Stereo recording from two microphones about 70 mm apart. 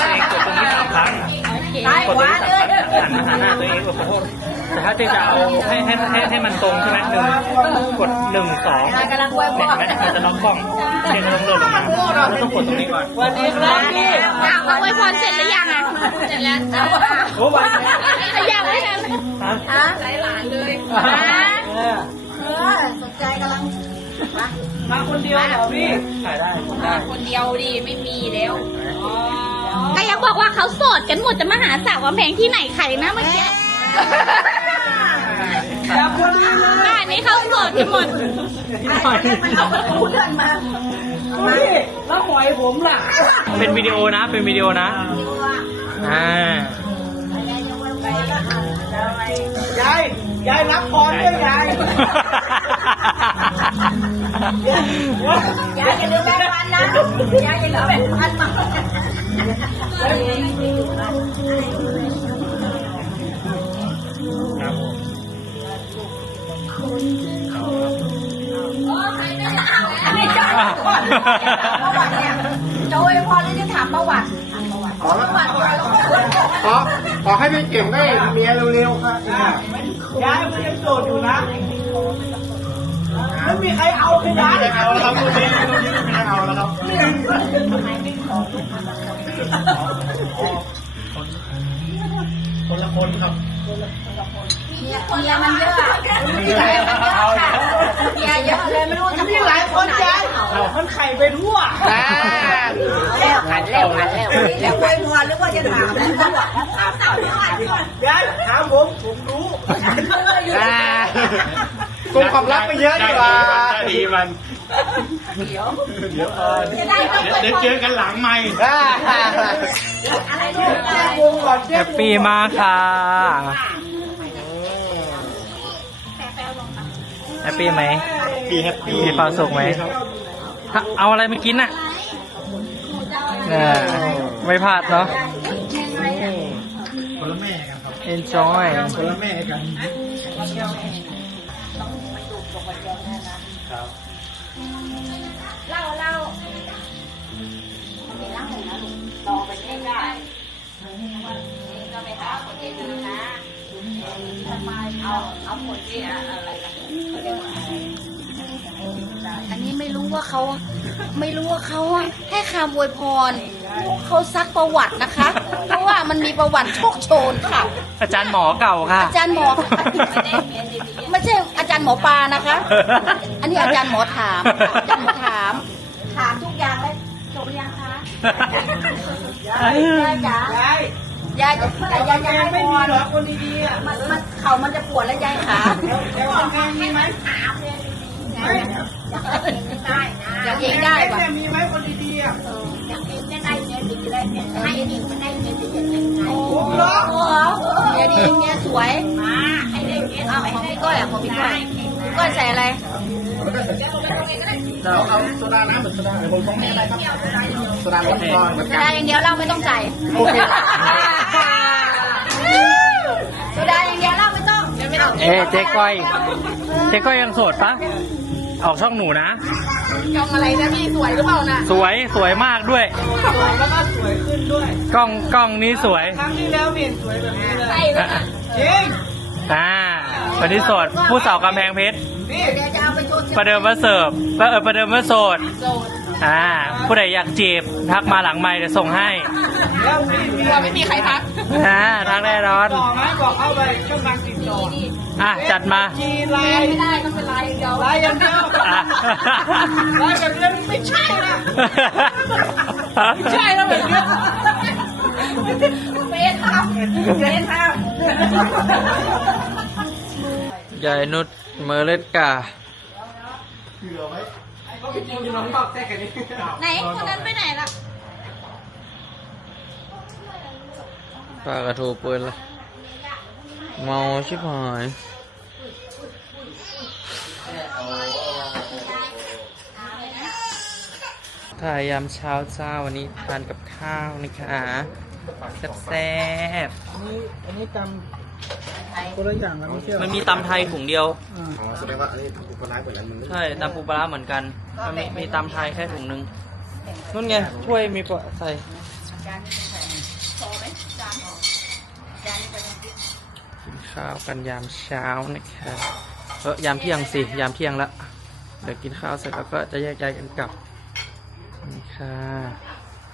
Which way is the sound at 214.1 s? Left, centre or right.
Left.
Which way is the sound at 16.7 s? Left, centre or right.
Left.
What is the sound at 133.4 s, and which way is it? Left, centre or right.
Speech, centre.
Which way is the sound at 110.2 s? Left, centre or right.
Left.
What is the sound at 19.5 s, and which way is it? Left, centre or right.
Speech, left.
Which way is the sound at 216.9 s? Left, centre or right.
Right.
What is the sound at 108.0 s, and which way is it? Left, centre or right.
A woman's voice, left.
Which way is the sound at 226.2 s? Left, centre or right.
Centre.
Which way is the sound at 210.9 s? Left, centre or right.
Centre.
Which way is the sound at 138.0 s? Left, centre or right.
Right.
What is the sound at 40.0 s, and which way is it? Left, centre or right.
Speech, left.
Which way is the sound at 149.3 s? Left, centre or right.
Centre.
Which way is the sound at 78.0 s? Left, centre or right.
Right.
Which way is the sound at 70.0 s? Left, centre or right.
Left.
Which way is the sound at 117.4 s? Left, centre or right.
Centre.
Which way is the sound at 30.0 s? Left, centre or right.
Centre.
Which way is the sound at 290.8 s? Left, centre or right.
Centre.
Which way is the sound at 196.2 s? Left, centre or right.
Centre.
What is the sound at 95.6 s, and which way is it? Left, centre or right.
Speech, left.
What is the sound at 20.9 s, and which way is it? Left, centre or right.
Speech, left.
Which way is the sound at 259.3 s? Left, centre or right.
Right.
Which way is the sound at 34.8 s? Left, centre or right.
Left.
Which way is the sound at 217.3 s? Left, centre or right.
Right.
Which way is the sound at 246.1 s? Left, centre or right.
Centre.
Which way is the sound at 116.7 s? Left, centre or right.
Left.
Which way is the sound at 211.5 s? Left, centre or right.
Left.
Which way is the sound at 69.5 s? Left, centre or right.
Left.